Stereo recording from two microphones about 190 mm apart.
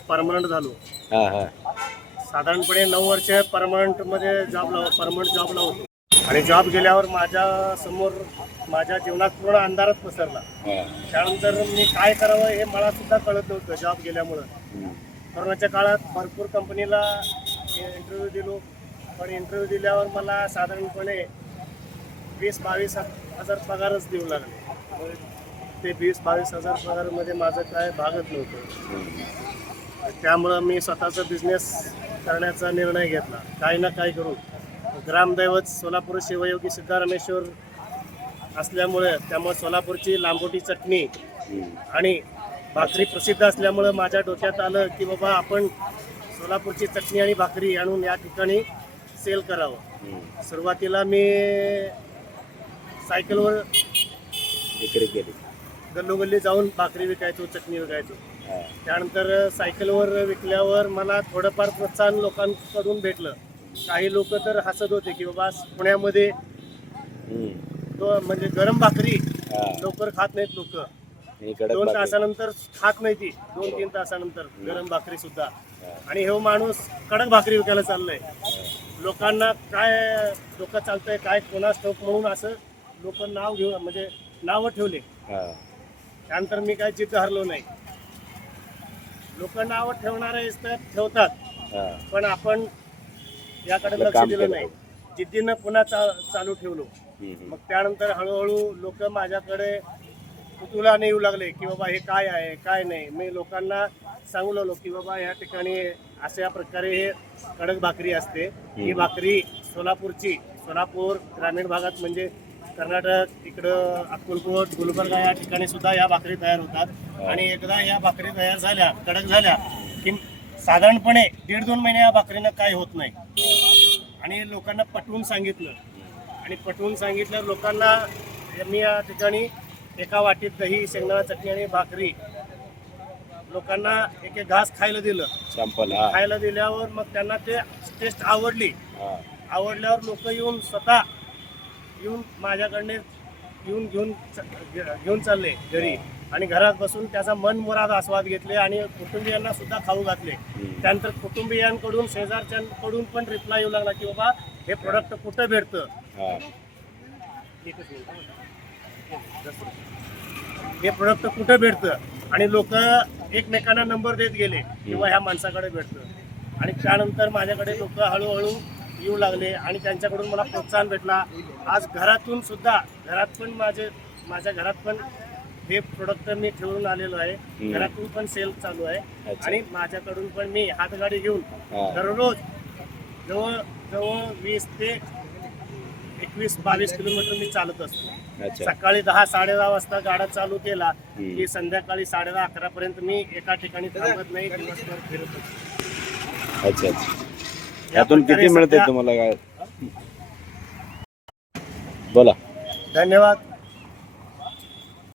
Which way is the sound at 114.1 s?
15° right (ahead or behind).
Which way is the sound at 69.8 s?
Centre (ahead or behind).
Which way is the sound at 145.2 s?
15° right (ahead or behind).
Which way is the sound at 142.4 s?
15° right (ahead or behind).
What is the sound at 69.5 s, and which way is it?
Speech, 15° left (ahead or behind).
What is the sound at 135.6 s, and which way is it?
Speech, centre (ahead or behind).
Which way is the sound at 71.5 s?
10° left (ahead or behind).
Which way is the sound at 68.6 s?
Centre (ahead or behind).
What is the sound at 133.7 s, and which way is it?
A man's voice, 15° right (ahead or behind).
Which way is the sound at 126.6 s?
40° right (ahead or behind).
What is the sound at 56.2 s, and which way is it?
Speech, centre (ahead or behind).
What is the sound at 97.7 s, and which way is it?
Speech, centre (ahead or behind).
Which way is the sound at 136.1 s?
15° right (ahead or behind).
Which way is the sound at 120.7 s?
55° right (ahead or behind).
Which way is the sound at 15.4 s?
5° left (ahead or behind).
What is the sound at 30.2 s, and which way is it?
A man's voice, centre (ahead or behind).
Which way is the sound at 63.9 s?
Centre (ahead or behind).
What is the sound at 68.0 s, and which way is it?
Speech, 5° right (ahead or behind).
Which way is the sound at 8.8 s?
5° left (ahead or behind).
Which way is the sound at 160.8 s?
20° right (ahead or behind).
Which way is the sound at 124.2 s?
60° right (ahead or behind).